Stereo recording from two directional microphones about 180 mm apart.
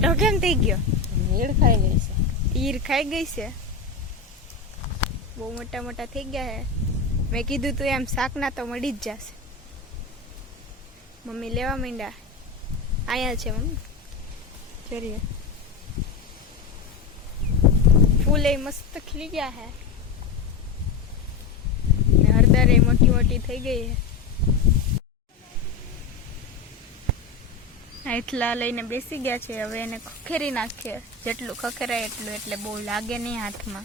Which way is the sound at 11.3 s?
Centre (ahead or behind).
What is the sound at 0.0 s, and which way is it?
Speech, 5° right (ahead or behind).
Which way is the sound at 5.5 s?
Centre (ahead or behind).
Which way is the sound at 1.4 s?
50° right (ahead or behind).